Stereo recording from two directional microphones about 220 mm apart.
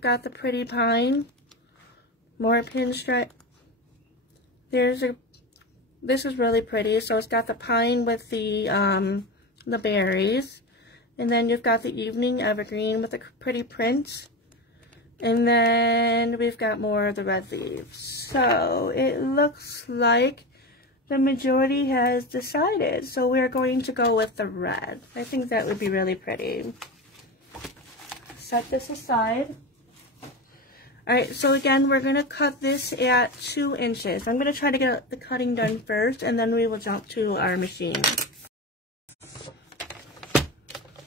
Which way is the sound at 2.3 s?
50° left (ahead or behind).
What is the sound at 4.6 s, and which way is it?
A woman's voice, 50° left (ahead or behind).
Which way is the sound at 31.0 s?
50° left (ahead or behind).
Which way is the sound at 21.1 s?
40° left (ahead or behind).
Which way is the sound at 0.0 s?
50° left (ahead or behind).